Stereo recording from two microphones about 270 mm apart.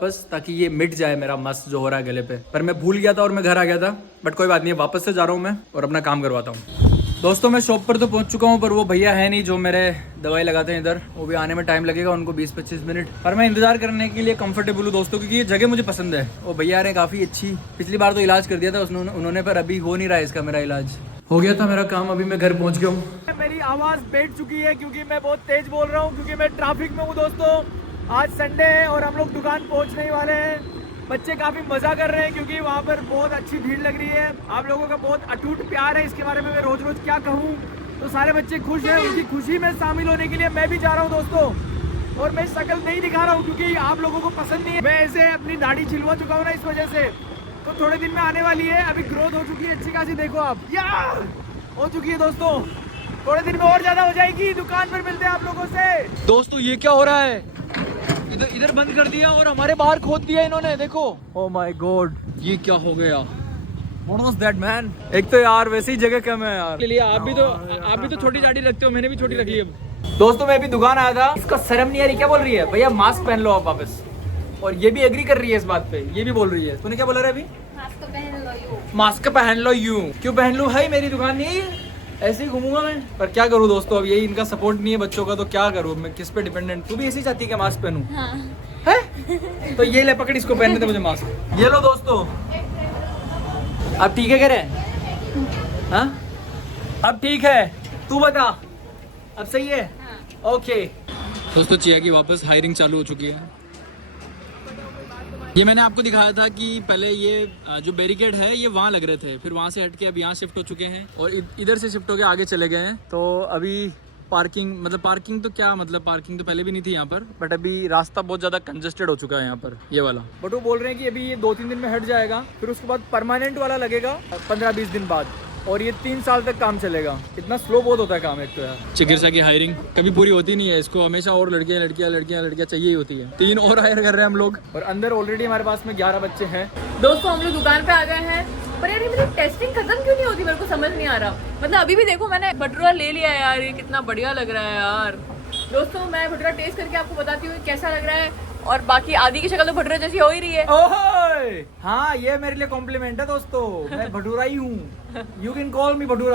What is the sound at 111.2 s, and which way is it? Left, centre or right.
Speech, centre.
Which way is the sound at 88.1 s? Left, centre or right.
Centre.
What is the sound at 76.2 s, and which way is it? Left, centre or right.
Speech, centre.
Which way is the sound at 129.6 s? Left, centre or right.
Centre.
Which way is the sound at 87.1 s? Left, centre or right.
Centre.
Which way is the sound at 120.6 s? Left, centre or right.
Centre.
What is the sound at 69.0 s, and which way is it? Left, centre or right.
Speech, right.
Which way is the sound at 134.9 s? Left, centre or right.
Centre.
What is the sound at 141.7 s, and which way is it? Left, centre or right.
A woman's voice, right.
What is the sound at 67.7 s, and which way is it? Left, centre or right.
Speech, right.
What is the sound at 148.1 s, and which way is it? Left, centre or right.
Speech, centre.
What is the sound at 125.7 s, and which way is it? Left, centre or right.
Speech, centre.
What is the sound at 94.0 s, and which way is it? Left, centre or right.
A man's voice, centre.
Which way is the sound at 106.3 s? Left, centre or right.
Right.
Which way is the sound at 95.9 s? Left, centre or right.
Centre.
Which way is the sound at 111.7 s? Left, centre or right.
Centre.